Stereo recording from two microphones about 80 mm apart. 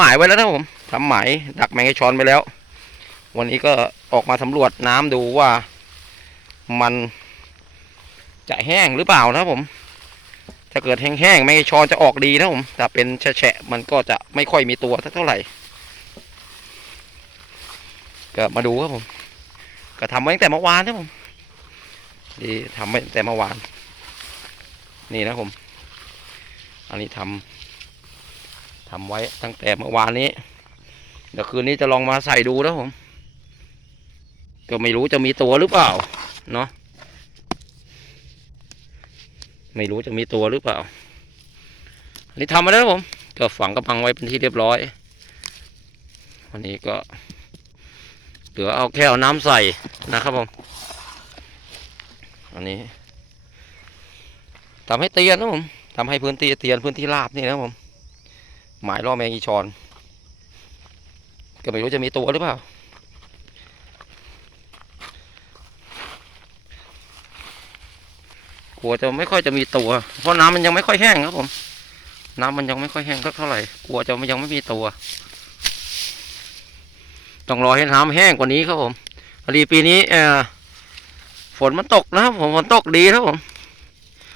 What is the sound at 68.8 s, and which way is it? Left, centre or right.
Speech, left.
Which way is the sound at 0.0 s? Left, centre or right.
Left.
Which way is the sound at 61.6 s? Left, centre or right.
Left.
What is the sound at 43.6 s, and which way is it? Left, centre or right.
Speech, left.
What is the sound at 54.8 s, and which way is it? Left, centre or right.
Speech, left.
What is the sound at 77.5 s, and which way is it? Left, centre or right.
Speech, left.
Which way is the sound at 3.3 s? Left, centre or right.
Left.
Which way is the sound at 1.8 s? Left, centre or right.
Left.